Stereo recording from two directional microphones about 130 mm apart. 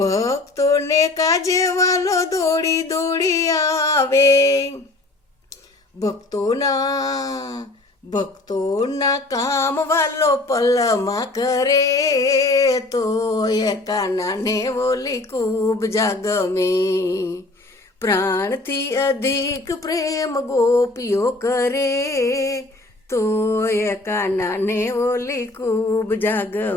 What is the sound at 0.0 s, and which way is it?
Speech, 25° left (ahead or behind).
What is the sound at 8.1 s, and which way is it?
Speech, 30° left (ahead or behind).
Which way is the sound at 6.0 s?
25° left (ahead or behind).